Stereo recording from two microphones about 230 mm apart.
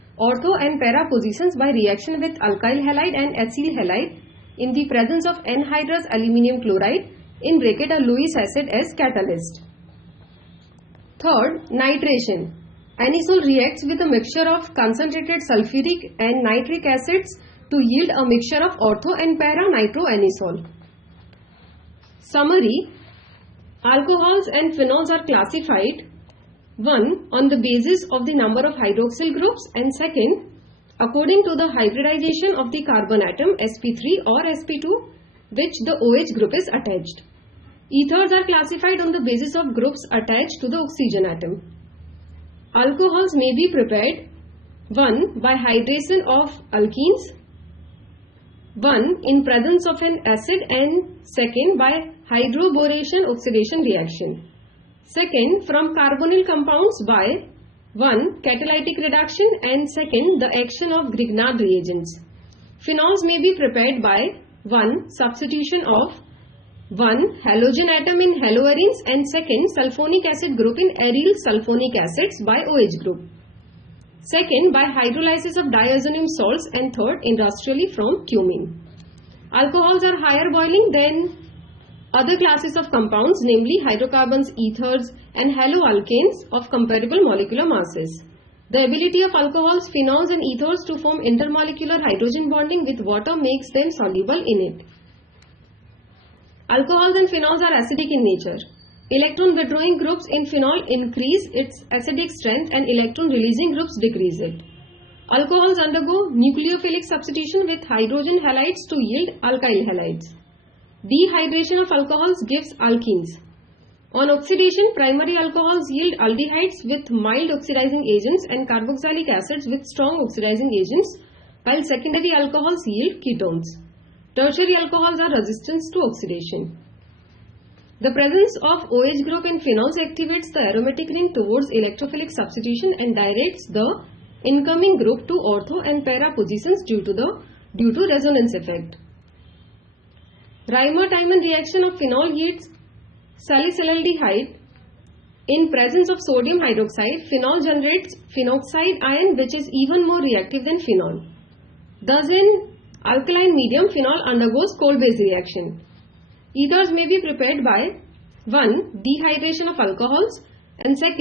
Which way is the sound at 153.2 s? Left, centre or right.
Right.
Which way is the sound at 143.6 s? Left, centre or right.
Right.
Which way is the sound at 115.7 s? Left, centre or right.
Right.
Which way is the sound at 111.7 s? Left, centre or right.
Right.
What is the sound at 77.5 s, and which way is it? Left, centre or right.
A woman's voice, right.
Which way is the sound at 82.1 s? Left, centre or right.
Right.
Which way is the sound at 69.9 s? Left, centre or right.
Right.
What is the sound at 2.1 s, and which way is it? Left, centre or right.
A woman's voice, right.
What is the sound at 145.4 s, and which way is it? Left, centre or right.
A woman's voice, right.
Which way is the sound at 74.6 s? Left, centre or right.
Right.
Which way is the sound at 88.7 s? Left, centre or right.
Right.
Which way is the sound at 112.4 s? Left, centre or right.
Right.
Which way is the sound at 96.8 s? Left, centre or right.
Right.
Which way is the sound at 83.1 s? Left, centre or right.
Right.